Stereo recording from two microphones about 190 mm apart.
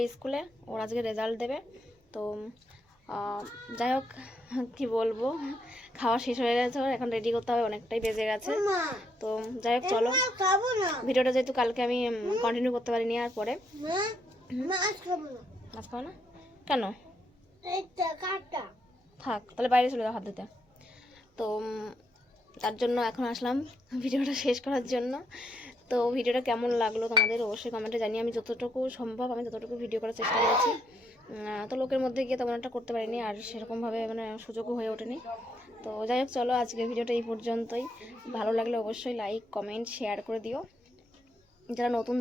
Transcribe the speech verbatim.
স্কুলে, ওর আজকে রেজাল্ট দেবে। তো যাই হোক কী বলবো, খাওয়া শেষ হয়ে গেছে, এখন রেডি করতে হবে, অনেকটাই বেজে গেছে। তো যাই হোক চলো, ভিডিওটা যেহেতু কালকে আমি কন্টিনিউ করতে পারিনি আর পরে। মাছ খাবো না কেন? থাক তাহলে বাইরে চলে যাও হাত দিতে। তো তার জন্য এখন আসলাম ভিডিওটা শেষ করার জন্য। তো ভিডিওটা কেমন লাগলো তোমাদের অবশ্যই কমেন্টে জানিয়ে। আমি যতটুকু সম্ভব আমি ততটুকু ভিডিও করার চেষ্টা করেছি। তো লোকের মধ্যে গিয়ে তেমন একটা করতে পারিনি, আর সেরকমভাবে মানে সুযোগও হয়ে ওঠেনি। তো যাই হোক চলো, আজকের ভিডিওটা এই পর্যন্তই। ভালো লাগলে অবশ্যই লাইক কমেন্ট শেয়ার করে দিও। যারা নতুন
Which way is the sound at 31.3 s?
5° right (ahead or behind).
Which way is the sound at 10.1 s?
20° right (ahead or behind).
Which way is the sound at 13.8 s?
25° right (ahead or behind).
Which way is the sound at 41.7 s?
5° right (ahead or behind).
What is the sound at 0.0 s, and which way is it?
A woman's voice, centre (ahead or behind).